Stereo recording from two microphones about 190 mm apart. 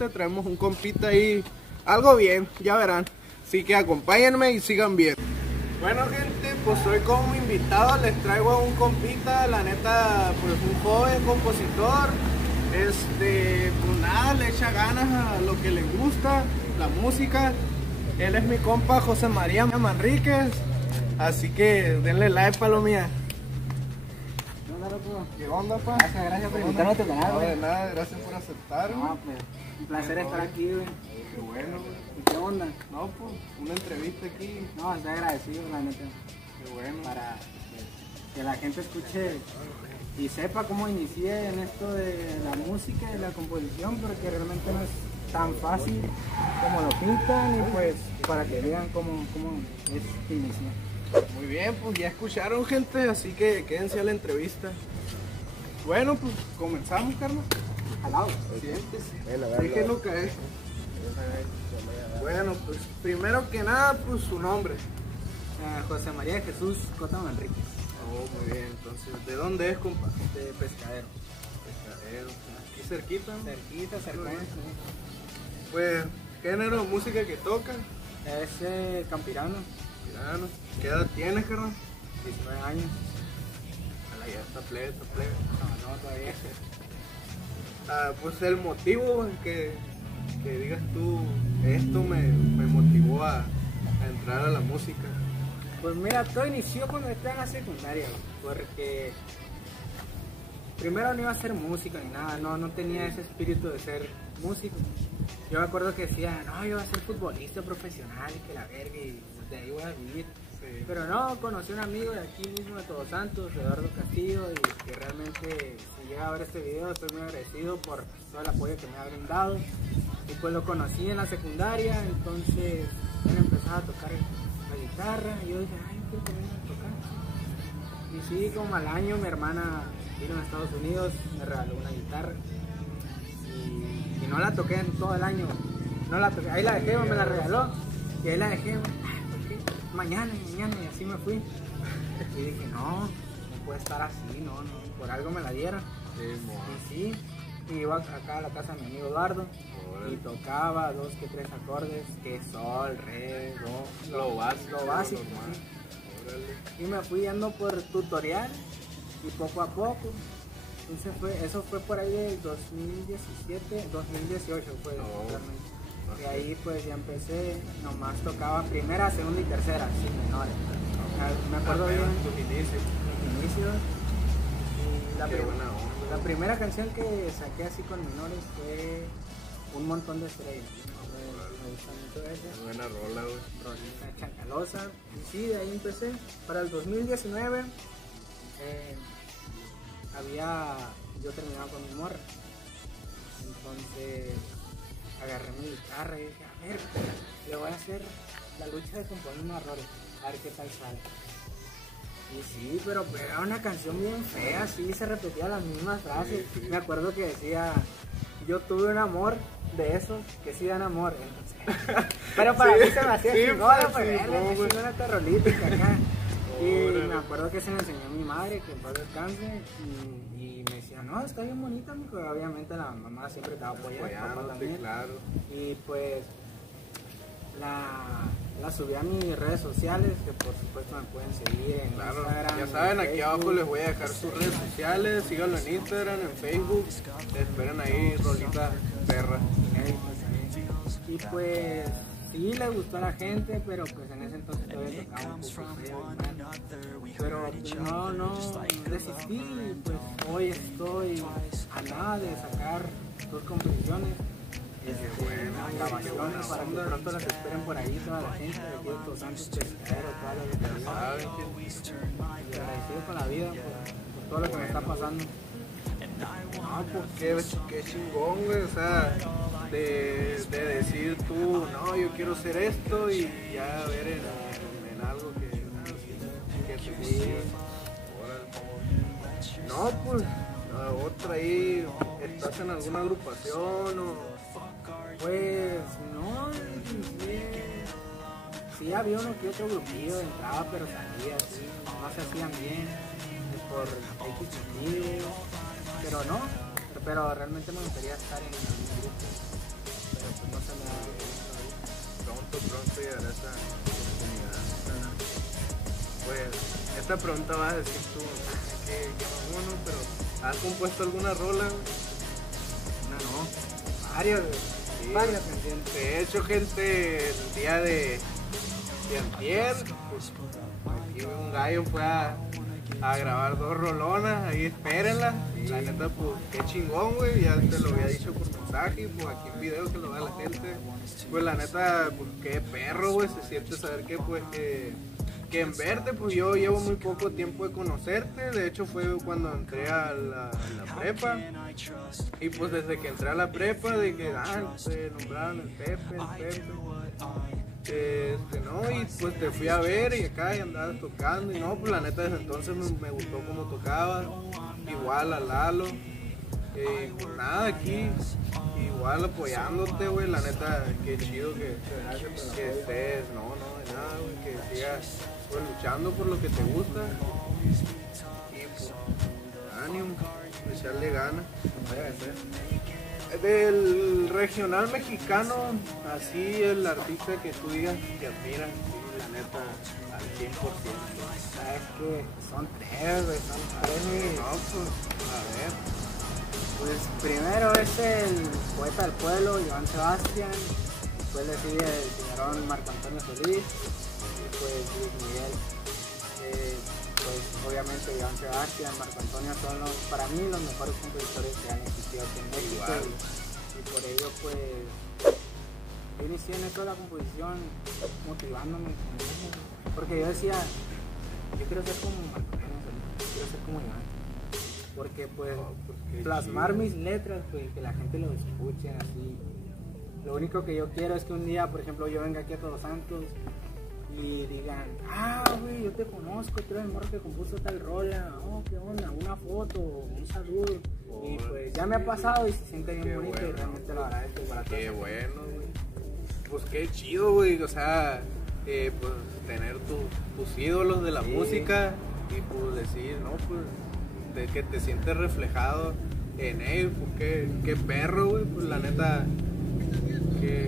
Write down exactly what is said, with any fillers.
Traemos un compita ahí, algo bien, ya verán. Así que acompáñenme y sigan bien. Bueno gente, pues hoy como invitado les traigo a un compita, la neta, pues un joven compositor. Este, pues nada, le echa ganas a lo que le gusta, la música. Él es mi compa José María Manríquez. Así que denle like, palomía. ¿Qué onda, pa? Gracias, gracias por invitarme a tu canal, güey. No, de nada, gracias por aceptar, güey. No, pues, un placer estar aquí, güey. Qué bueno, güey. ¿Y qué onda? No, pues, una entrevista aquí. No, estoy agradecido, la neta. Qué bueno. Para pues, que la gente escuche y sepa cómo inicié en esto de la música y la composición, porque realmente no es tan fácil como lo pintan, y pues, para que vean cómo, cómo es que inicié. Muy bien, pues ya escucharon, gente, así que quédense a la entrevista. Bueno, pues comenzamos, Carlos. Al lado. Siéntese. Déjenlo caer. Bueno, pues primero que nada, pues su nombre. Uh, José María Jesús Cota Manríquez. Oh, muy bien. Entonces, ¿de dónde es, compa? De Pescadero. Pescadero. Aquí cerquita. Cerquita, cerquita. Pues, género de música que toca. Es eh, campirano. Campirano. ¿Qué edad tienes, carnal? diecinueve años. Ya está plebe, está plebe. No, no, todavía. Ah, pues el motivo que, que digas tú, esto me, me motivó a, a entrar a la música. Pues mira, todo inició cuando estaba en la secundaria, porque primero no iba a hacer música ni nada, no, no tenía ese espíritu de ser músico. Yo me acuerdo que decía, no, yo voy a ser futbolista profesional y que la verga, y de ahí voy a vivir. Sí. Pero no, conocí a un amigo de aquí mismo de Todos Santos, Eduardo Castillo, y que realmente, si llega a ver este video, estoy muy agradecido por todo el apoyo que me ha brindado. Y pues lo conocí en la secundaria, entonces él empezaba a tocar la guitarra, y yo dije, ay, quiero que venga a tocar. Y sí, como al año mi hermana vino a Estados Unidos, me regaló una guitarra, y, y no la toqué en todo el año, no la toqué, ahí la dejé, me la regaló, y ahí la dejé, mañana, mañana, y así me fui. Y dije, no, no puede estar así, no, no, por algo me la dieron. Sí, y sí, y iba acá a la casa de mi amigo Eduardo, y tocaba dos que tres acordes, que sol, re, do, lo básico, lo básico, sí. Y me fui yendo por tutorial, y poco a poco. Entonces fue, eso fue por ahí del dos mil diecisiete, dos mil dieciocho fue no. realmente. Y ahí pues ya empecé, nomás tocaba primera, segunda y tercera, sin menores. Me acuerdo bien tus inicios. Mis inicios. Y la, prim la primera canción que saqué así con menores fue Un Montón de Estrellas. Me, me gusta mucho esa. Buena rola, güey. Rolita chacalosa. Y sí, de ahí empecé. Para el dos mil diecinueve eh, había yo terminado con mi morra. Entonces agarré mi guitarra y dije, a ver, le voy a hacer la lucha de componer unos errores, a ver qué tal sale. Y sí, pero, pero era una canción bien fea, sí, se repetían las mismas frases. Sí, sí. Me acuerdo que decía, yo tuve un amor de esos que sí dan amor. Entonces, pero para sí, mí se me hacía sí, chingón, pues, sí, era sí, una terrolítica acá. Oh, y me acuerdo que se me enseñó a mi madre, que en paz descanse, y, y me decía, no, está bien bonita, mijo. Obviamente la mamá siempre estaba apoyando, claro. Y pues La, la subí a mis redes sociales, que por supuesto me pueden seguir en claro, Instagram. Ya saben, aquí Facebook, abajo les voy a dejar sus redes sociales, síganlo en Instagram, en Facebook, esperen ahí rolita perra. Okay, pues, y pues sí le gustó a la gente, pero pues en ese entonces todavía tocaba un poco feo, pero pues, no, no desistí, y pues hoy estoy a nada de sacar dos composiciones. Este, bueno, grabaciones para que pronto las esperen por ahí toda la gente de aquí de Todos Santos, Pesquero, toda la vida. Y agradecido con la vida por, por todo lo que me está pasando. No, pues qué, qué chingón, güey, o sea, de, de decir tú, no, yo quiero hacer esto y ya ver en, en, en algo que, que te guste. No, pues, otra ahí, ¿estás en alguna agrupación o...? Pues no, sí, sí había uno que otro grupillo, entraba pero salía así, no se hacían bien, por X motivos, pero no, pero realmente me gustaría estar en algún grupo, pero pues no se me da bien. Pronto, pronto llegará esa oportunidad. Pues esta pregunta vas a decir tú, que, que bueno, pero ¿has compuesto alguna rola? Una no, varias. Sí, varias canciones. De hecho, gente, el día de, de antier, pues, aquí un gallo fue a, a grabar dos rolonas, ahí espérenla. Sí. La neta, pues, qué chingón, güey, ya te lo había dicho por mensaje, pues aquí en video que lo vea la gente. Pues la neta, pues qué perro, güey, se siente saber que, pues, que, que en verte, pues yo llevo muy poco tiempo de conocerte. De hecho, fue cuando entré a la, a la prepa. Y pues desde que entré a la prepa, de que ah, se nombraron el Pepe, el Pepe, este, no, y pues te fui a ver y acá y andabas tocando, y no, pues la neta desde entonces me, me gustó cómo tocaba, igual a Lalo, eh, pues nada, aquí, igual apoyándote, güey, la neta, qué chido que, que estés, no, no, de nada, güey, que sigas pues, luchando por lo que te gusta, y pues, ánimo. Echarle ganas. Del regional mexicano, así el artista que tú digas que admiras, sí, la neta, al cien por ciento. Sabes que son tres, güey, son tres. No, pues, a ver. Pues primero es el poeta del pueblo, Joan Sebastián. Después le sigue el señor Marco Antonio Solís. Y pues Luis Miguel. Eh, Pues obviamente Joan Sebastián, Marco Antonio son los, para mí los mejores compositores que han existido aquí en México, y, y por ello pues yo inicié en esto de la composición motivándome con eso, porque yo decía, yo quiero ser como Marco Antonio, quiero ser como Joan, porque pues oh, plasmar mis letras, pues que la gente lo escuche así. Lo único que yo quiero es que un día, por ejemplo, yo venga aquí a Todos Santos y digan, ah, güey, yo te conozco, tú eres el morro que compuso tal rola, oh, qué onda, una foto, un saludo, oh, y pues ya me ha pasado y se siente bien bonito, bueno, y realmente lo agradezco para todos. Qué bueno, güey, pues qué chido, güey, o sea, eh, pues tener tu, tus ídolos de la sí. música y pues decir, no, pues, de que te sientes reflejado en ellos, pues qué, qué perro, güey, pues la neta, qué,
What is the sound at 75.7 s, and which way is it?
Speech, centre (ahead or behind).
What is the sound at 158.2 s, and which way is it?
Speech, 10° left (ahead or behind).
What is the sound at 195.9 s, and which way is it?
Speech, 15° left (ahead or behind).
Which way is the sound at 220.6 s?
15° left (ahead or behind).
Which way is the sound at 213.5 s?
5° left (ahead or behind).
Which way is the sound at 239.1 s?
15° left (ahead or behind).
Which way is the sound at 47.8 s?
15° left (ahead or behind).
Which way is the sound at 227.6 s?
10° left (ahead or behind).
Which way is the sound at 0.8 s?
Centre (ahead or behind).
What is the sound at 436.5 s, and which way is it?
Speech, centre (ahead or behind).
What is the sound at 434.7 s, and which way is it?
Speech, 5° left (ahead or behind).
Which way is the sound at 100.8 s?
5° left (ahead or behind).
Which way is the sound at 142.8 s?
Centre (ahead or behind).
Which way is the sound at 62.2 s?
Centre (ahead or behind).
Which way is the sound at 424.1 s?
15° left (ahead or behind).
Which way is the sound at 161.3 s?
Centre (ahead or behind).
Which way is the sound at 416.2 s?
10° left (ahead or behind).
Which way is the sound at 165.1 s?
Centre (ahead or behind).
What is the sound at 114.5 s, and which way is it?
Speech, centre (ahead or behind).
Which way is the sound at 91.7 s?
Centre (ahead or behind).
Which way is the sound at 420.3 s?
5° left (ahead or behind).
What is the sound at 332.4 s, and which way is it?
Speech, centre (ahead or behind).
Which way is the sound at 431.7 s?
10° left (ahead or behind).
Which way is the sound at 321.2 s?
Centre (ahead or behind).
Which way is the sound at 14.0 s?
Centre (ahead or behind).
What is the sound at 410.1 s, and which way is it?
Speech, 10° left (ahead or behind).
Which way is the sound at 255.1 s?
Centre (ahead or behind).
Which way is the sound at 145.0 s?
5° left (ahead or behind).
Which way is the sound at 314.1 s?
15° left (ahead or behind).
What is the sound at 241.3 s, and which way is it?
Speech, 10° left (ahead or behind).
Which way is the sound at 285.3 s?
10° left (ahead or behind).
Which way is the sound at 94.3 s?
Centre (ahead or behind).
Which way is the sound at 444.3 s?
Centre (ahead or behind).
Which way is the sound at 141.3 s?
Centre (ahead or behind).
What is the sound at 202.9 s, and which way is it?
Speech, 15° left (ahead or behind).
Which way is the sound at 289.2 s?
Centre (ahead or behind).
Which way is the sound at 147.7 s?
5° left (ahead or behind).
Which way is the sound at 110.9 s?
5° left (ahead or behind).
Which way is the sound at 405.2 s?
Centre (ahead or behind).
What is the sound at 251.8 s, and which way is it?
Speech, 10° left (ahead or behind).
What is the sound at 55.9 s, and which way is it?
Speech, centre (ahead or behind).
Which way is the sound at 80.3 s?
Centre (ahead or behind).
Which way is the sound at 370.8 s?
Centre (ahead or behind).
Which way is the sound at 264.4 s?
5° left (ahead or behind).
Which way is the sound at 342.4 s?
Centre (ahead or behind).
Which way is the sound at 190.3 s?
10° left (ahead or behind).